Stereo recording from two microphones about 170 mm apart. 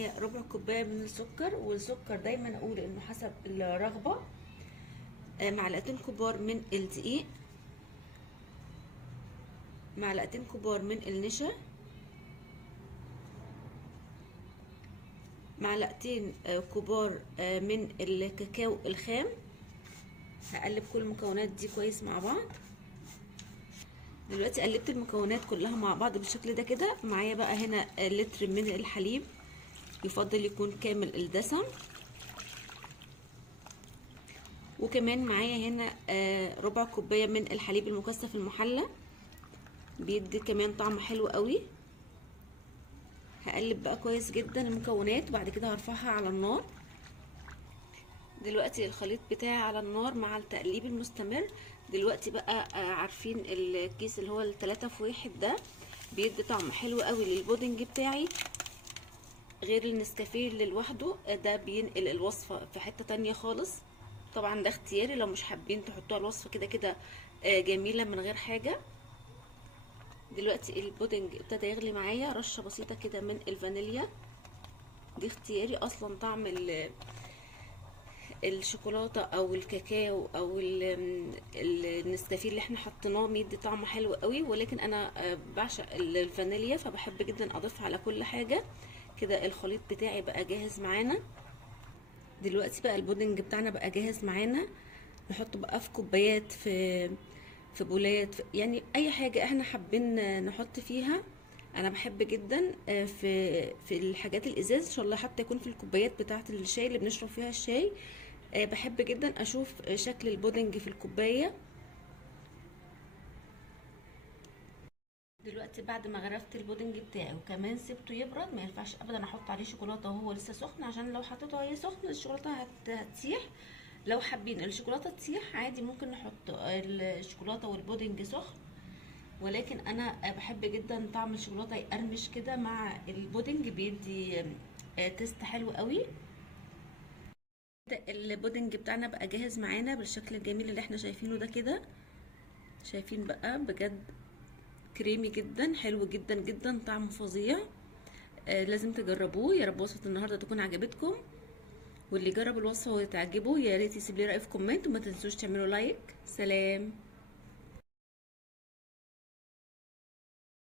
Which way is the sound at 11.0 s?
60° left (ahead or behind).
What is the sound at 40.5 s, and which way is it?
Speech, 35° left (ahead or behind).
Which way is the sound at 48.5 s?
40° left (ahead or behind).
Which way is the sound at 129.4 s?
75° left (ahead or behind).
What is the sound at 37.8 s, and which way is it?
Speech, 35° left (ahead or behind).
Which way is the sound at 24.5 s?
45° left (ahead or behind).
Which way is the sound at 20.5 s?
60° left (ahead or behind).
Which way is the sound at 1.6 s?
80° left.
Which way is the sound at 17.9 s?
55° left (ahead or behind).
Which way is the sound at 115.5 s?
90° left.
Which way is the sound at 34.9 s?
40° left (ahead or behind).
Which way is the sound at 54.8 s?
30° left (ahead or behind).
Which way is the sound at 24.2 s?
60° left (ahead or behind).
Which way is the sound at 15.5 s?
45° left (ahead or behind).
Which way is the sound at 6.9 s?
70° left (ahead or behind).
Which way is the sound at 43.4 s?
45° left (ahead or behind).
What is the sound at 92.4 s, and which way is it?
A woman's voice, 50° left (ahead or behind).